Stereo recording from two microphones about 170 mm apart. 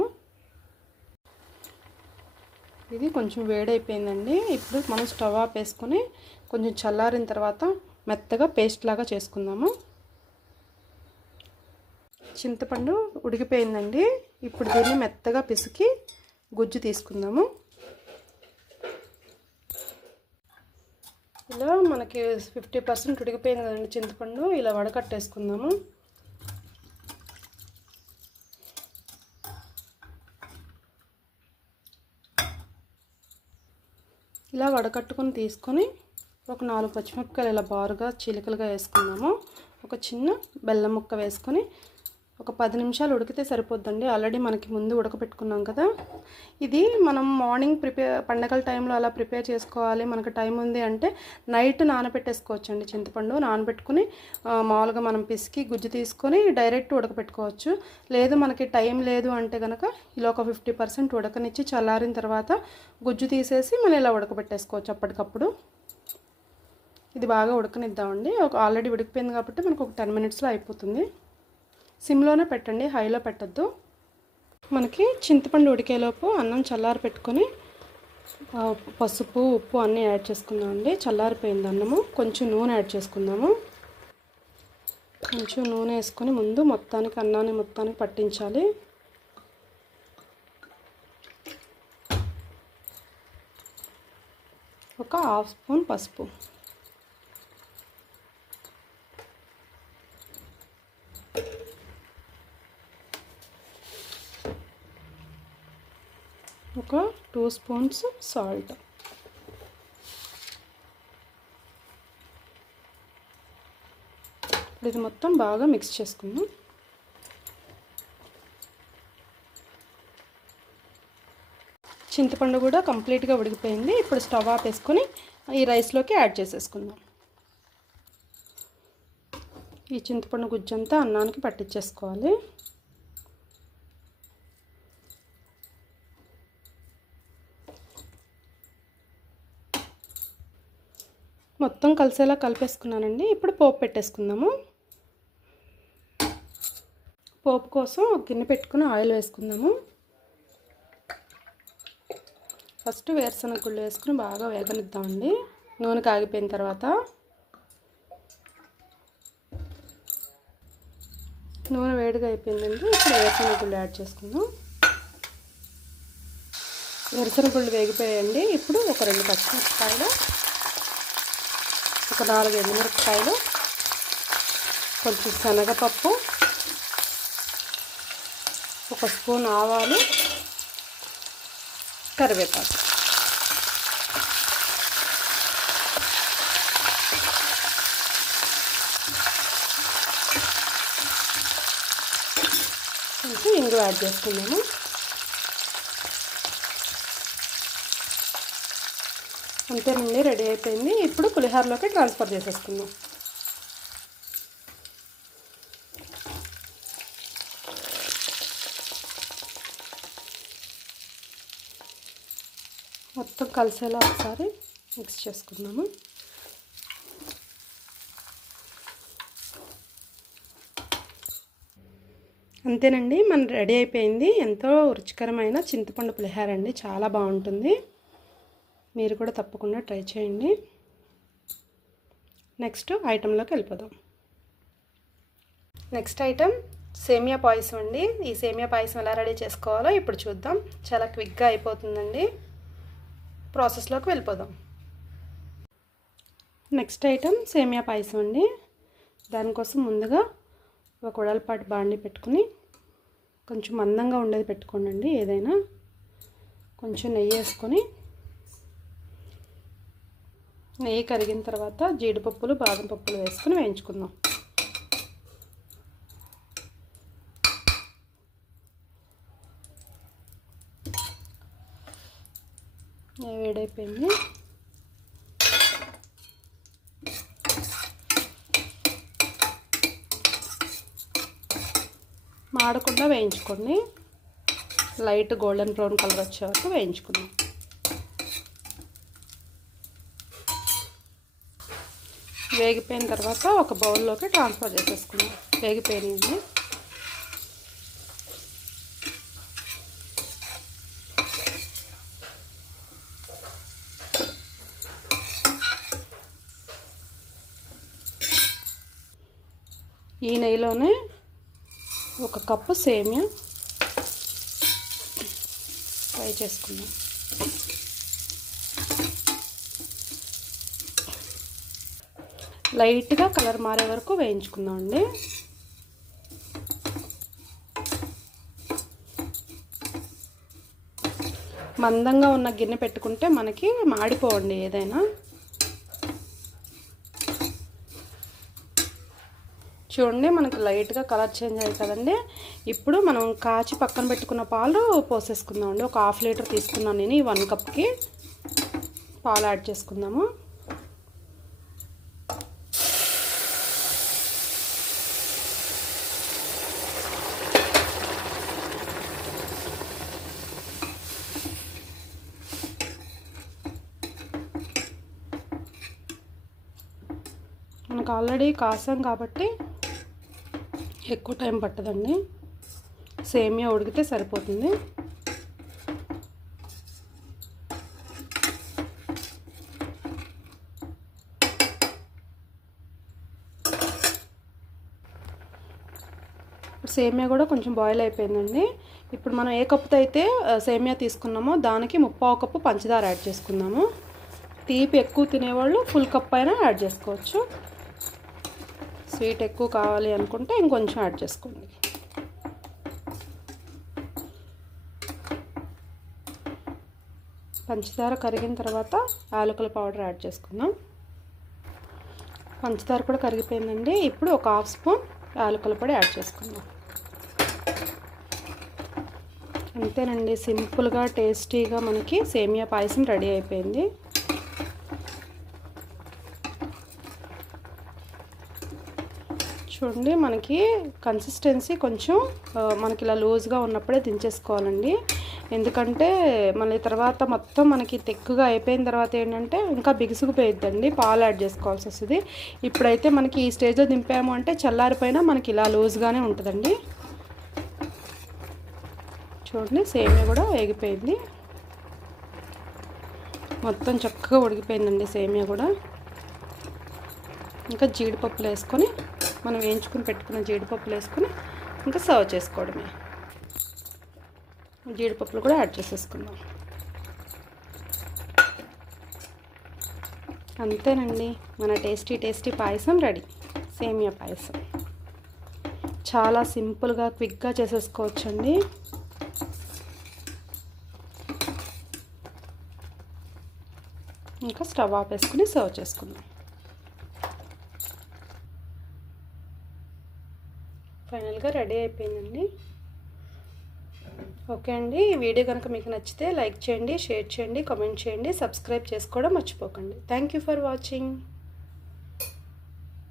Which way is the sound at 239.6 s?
Centre (ahead or behind).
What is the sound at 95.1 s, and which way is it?
Speech, 5° left (ahead or behind).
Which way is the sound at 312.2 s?
5° right (ahead or behind).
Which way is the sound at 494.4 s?
Centre (ahead or behind).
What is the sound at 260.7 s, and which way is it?
Speech, 5° left (ahead or behind).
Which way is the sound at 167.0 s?
10° right (ahead or behind).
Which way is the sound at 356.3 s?
5° right (ahead or behind).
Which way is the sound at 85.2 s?
Centre (ahead or behind).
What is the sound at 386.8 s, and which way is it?
Speech, centre (ahead or behind).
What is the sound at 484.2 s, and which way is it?
A woman's voice, 5° left (ahead or behind).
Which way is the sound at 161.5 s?
Centre (ahead or behind).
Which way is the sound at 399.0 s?
Centre (ahead or behind).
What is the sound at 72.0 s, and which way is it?
Speech, centre (ahead or behind).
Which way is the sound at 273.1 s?
Centre (ahead or behind).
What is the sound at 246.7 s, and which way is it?
A woman's voice, centre (ahead or behind).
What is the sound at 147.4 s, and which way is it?
A woman's voice, 10° left (ahead or behind).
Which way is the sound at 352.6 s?
Centre (ahead or behind).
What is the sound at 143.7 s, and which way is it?
Speech, 5° right (ahead or behind).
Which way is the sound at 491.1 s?
Centre (ahead or behind).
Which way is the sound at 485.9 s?
10° right (ahead or behind).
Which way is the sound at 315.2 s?
Centre (ahead or behind).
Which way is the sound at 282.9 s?
Centre (ahead or behind).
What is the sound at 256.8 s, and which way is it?
A woman's voice, 15° left (ahead or behind).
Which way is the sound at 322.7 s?
Centre (ahead or behind).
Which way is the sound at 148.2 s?
15° left (ahead or behind).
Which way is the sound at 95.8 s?
Centre (ahead or behind).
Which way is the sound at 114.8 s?
Centre (ahead or behind).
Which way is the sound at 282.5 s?
Centre (ahead or behind).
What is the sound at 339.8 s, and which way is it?
Speech, centre (ahead or behind).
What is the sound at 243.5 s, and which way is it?
Speech, centre (ahead or behind).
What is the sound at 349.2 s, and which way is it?
Speech, centre (ahead or behind).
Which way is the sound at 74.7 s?
Centre (ahead or behind).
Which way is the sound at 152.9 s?
Centre (ahead or behind).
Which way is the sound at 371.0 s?
Centre (ahead or behind).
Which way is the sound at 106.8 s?
Centre (ahead or behind).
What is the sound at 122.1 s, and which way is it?
Speech, centre (ahead or behind).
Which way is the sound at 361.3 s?
10° left (ahead or behind).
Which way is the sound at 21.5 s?
Centre (ahead or behind).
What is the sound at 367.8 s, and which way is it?
Speech, centre (ahead or behind).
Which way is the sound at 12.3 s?
Centre (ahead or behind).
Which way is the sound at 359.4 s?
Centre (ahead or behind).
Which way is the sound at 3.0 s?
Centre (ahead or behind).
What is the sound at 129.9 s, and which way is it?
Speech, centre (ahead or behind).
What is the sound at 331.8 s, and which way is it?
A woman's voice, centre (ahead or behind).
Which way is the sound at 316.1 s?
5° right (ahead or behind).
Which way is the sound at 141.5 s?
Centre (ahead or behind).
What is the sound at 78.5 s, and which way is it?
Speech, centre (ahead or behind).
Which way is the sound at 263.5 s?
5° left (ahead or behind).